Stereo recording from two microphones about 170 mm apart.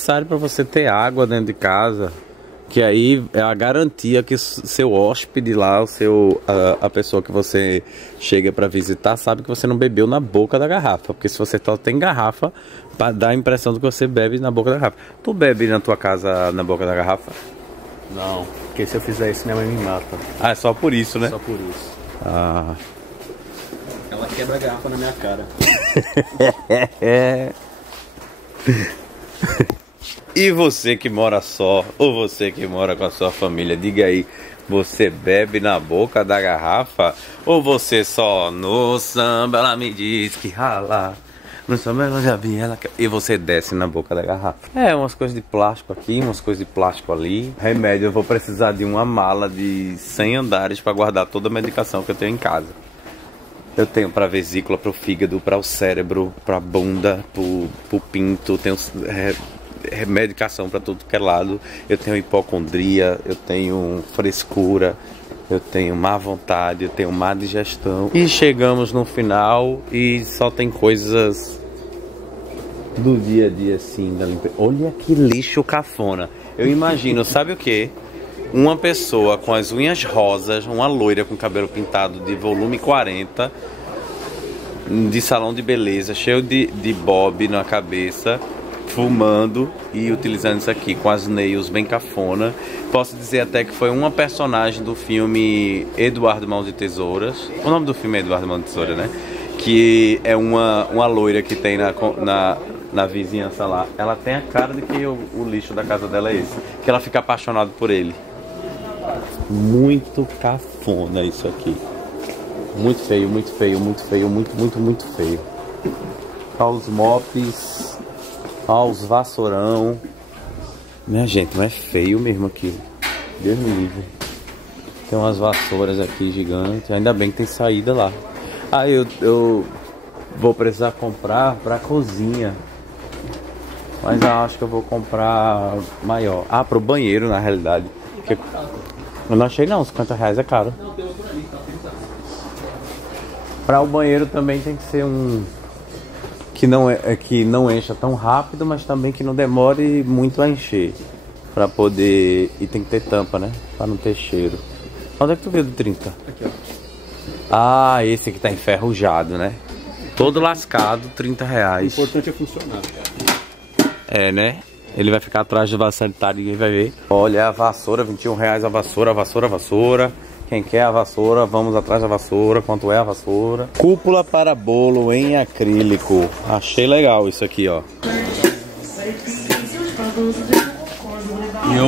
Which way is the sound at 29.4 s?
25° right (ahead or behind).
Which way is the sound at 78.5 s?
5° right (ahead or behind).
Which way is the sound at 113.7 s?
25° right (ahead or behind).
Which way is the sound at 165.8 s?
55° right (ahead or behind).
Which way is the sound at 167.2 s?
20° right (ahead or behind).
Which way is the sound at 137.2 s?
15° right (ahead or behind).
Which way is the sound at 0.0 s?
30° right (ahead or behind).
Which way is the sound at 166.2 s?
35° right (ahead or behind).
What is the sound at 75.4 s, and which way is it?
Speech, 15° right (ahead or behind).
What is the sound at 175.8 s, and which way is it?
Speech, 35° right (ahead or behind).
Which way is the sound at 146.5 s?
Centre (ahead or behind).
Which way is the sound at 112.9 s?
25° right (ahead or behind).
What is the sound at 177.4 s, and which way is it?
Speech, 35° right (ahead or behind).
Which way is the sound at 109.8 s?
50° right (ahead or behind).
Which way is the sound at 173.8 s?
45° right (ahead or behind).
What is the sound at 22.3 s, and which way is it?
Speech, 65° right (ahead or behind).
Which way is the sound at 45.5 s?
10° right (ahead or behind).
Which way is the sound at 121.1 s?
35° left (ahead or behind).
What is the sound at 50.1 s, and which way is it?
Speech, 5° left (ahead or behind).